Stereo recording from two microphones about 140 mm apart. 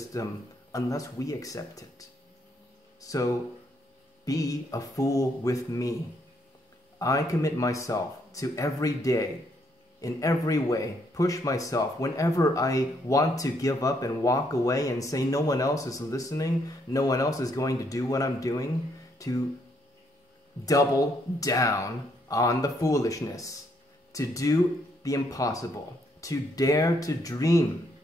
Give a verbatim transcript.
system unless we accept it. So be a fool with me. I commit myself to every day, in every way, push myself. Whenever I want to give up and walk away and say no one else is listening, no one else is going to do what I'm doing, to double down on the foolishness, to do the impossible, to dare to dream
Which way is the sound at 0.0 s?
25° left (ahead or behind).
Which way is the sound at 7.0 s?
25° left (ahead or behind).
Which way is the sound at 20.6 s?
25° left (ahead or behind).